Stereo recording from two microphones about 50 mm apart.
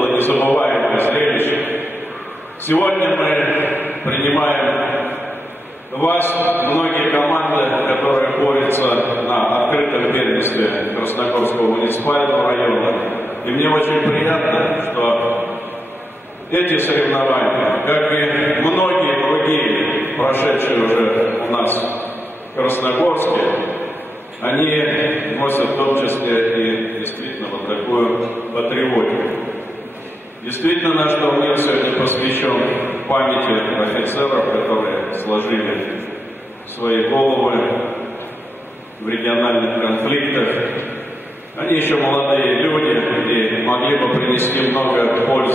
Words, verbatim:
Не забываем зрелище. Сегодня мы принимаем вас, многие команды, которые борются на открытом первенстве Красногорского муниципального района. И мне очень приятно, что эти соревнования, как и многие другие, прошедшие уже у нас в Красногорске, они носят в том числе и действительно вот такую патриотику. Действительно, наш турнир сегодня посвящен памяти офицеров, которые сложили свои головы в региональных конфликтах. Они еще молодые люди и могли бы принести много пользы.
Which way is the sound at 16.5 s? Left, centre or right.
Left.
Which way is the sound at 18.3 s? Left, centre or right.
Left.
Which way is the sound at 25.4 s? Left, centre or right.
Left.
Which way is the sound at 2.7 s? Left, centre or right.
Left.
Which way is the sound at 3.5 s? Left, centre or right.
Left.